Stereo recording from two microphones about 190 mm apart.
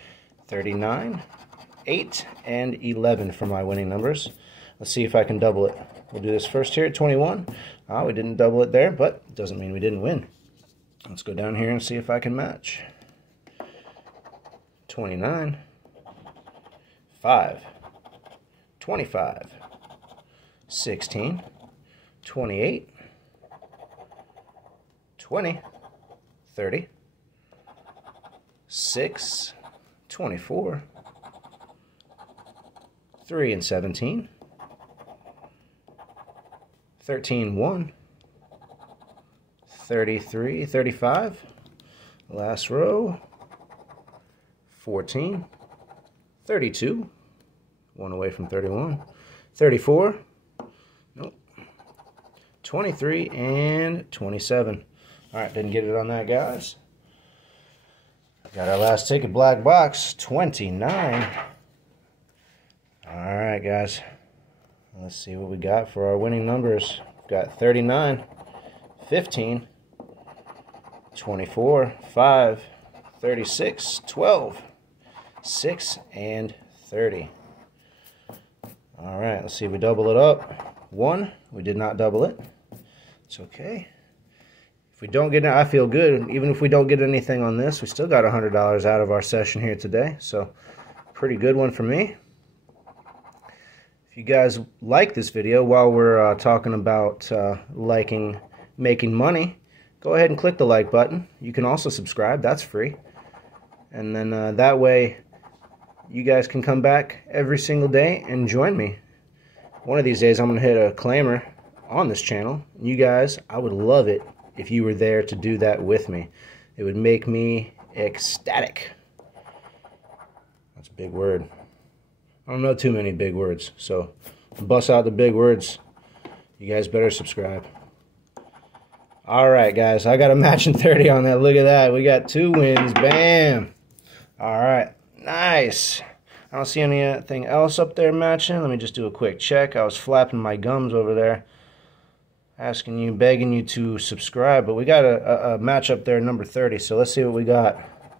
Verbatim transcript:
thirty-nine, eight, and eleven for my winning numbers. Let's see if I can double it. We'll do this first here at twenty-one. Ah, we didn't double it there, but it doesn't mean we didn't win. Let's go down here and see if I can match. twenty-nine, five, twenty-five, sixteen, twenty-eight, twenty, thirty, six, twenty-four, three and seventeen, thirteen, one, thirty-three, thirty-five, last row, fourteen, thirty-two, one away from thirty-one, thirty-four, nope, twenty-three, and twenty-seven. Alright, didn't get it on that, guys. Got our last ticket, black box, twenty-nine. Alright, guys. Let's see what we got for our winning numbers. We've got thirty-nine, fifteen, twenty-four, five, thirty-six, twelve, six, and thirty. Alright, let's see if we double it up. one, we did not double it. It's okay. If we don't get it, I feel good. Even if we don't get anything on this, we still got one hundred dollars out of our session here today. So, pretty good one for me. If you guys like this video, while we're uh, talking about uh, liking, making money, go ahead and click the like button. You can also subscribe. That's free. And then uh, that way, you guys can come back every single day and join me. One of these days, I'm going to hit a claimer on this channel. You guys, I would love it if you were there to do that with me. It would make me ecstatic. That's a big word. I don't know too many big words, so bust out the big words. You guys better subscribe. Alright, guys, I got a matching thirty on that. Look at that. We got two wins. Bam! Alright, nice. I don't see anything else up there matching. Let me just do a quick check. I was flapping my gums over there, asking you, begging you to subscribe, but we got a, a, a match up there, number thirty, so let's see what we got.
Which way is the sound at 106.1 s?
15° left (ahead or behind).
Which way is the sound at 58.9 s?
25° left (ahead or behind).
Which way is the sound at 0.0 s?
15° left (ahead or behind).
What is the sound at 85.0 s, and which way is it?
Speech, 20° left (ahead or behind).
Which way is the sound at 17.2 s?
25° left (ahead or behind).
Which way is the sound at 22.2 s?
25° left (ahead or behind).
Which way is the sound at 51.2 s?
30° left (ahead or behind).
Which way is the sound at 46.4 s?
25° left (ahead or behind).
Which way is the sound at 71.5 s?
20° left (ahead or behind).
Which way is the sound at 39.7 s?
20° left (ahead or behind).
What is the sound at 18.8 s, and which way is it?
Speech, 25° left (ahead or behind).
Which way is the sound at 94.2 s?
15° left (ahead or behind).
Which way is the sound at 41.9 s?
30° left (ahead or behind).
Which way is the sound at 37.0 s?
25° left (ahead or behind).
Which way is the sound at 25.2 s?
25° left (ahead or behind).